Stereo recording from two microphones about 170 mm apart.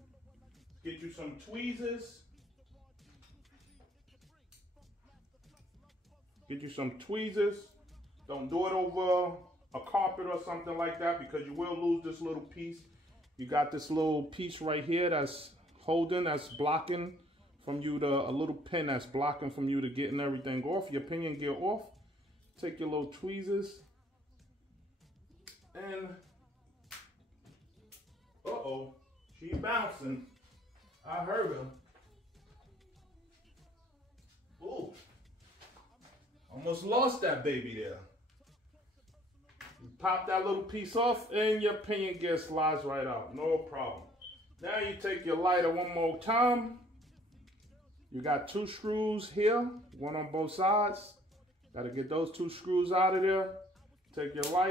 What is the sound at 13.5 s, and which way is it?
Speech, 25° right (ahead or behind).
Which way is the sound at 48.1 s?
30° right (ahead or behind).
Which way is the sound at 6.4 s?
35° right (ahead or behind).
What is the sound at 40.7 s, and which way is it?
Speech, 30° right (ahead or behind).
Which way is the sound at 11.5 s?
5° right (ahead or behind).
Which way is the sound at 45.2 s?
25° right (ahead or behind).